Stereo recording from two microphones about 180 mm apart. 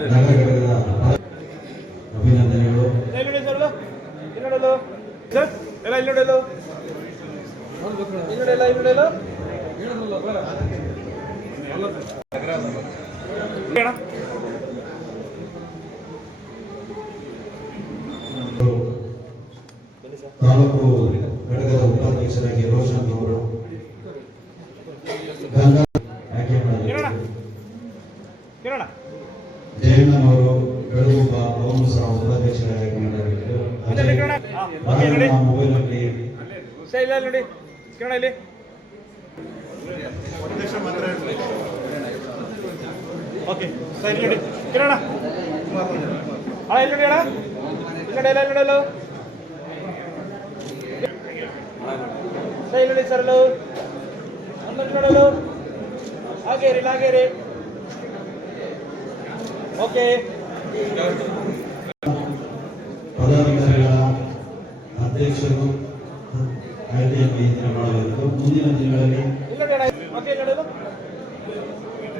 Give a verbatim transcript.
ಅಭಿನಂದನೆಗಳು. ತಾಲೂಕು ಘಟಕದ ಉಪಾಧ್ಯಕ್ಷರಾಗಿ ರೋಷನ್ ಅವರು ಆಯ್ಕೆ ಮಾಡಿದ್ದಾರೆ. ಜಯಣ್ಣನ್ ಅವರು ಬೆಳಗುಬ್ಬ ಅವರು ಸಹ ಉಪಾಧ್ಯಕ್ಷರಾಗಿ ಆಯ್ಕೆ ಮಾಡಲಾಗಿತ್ತು. ಮೊಬೈಲ್ ನಲ್ಲಿ ಸರಳು ನೋಡಲು ಹಾಗೇರಿ ಹಾಗೇರಿ ಓಕೆ. ಪದಾಧಿಕಾರಿಗಳ ಅಧ್ಯಕ್ಷರು ಆಯ್ಕೆಯನ್ನು ಮಾಡಬೇಕು. ಮುಂದಿನ ದಿನಗಳಲ್ಲಿ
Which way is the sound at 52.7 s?
20° right (ahead or behind).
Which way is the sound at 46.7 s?
15° right (ahead or behind).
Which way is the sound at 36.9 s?
5° right (ahead or behind).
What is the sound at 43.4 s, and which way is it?
A man's voice, 15° right (ahead or behind).